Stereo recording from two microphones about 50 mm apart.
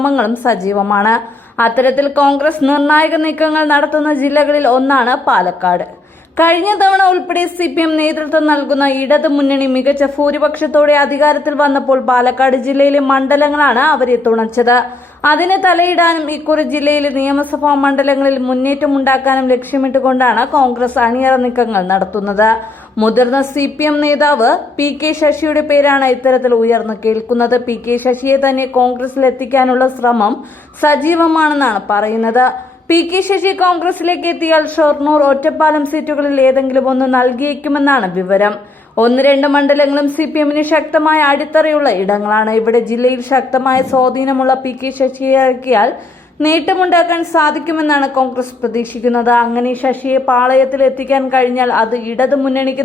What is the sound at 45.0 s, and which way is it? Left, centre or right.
A woman's voice, left.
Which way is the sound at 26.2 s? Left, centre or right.
Left.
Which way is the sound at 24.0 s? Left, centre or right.
Left.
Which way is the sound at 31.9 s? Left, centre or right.
Left.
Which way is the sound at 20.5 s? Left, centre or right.
Left.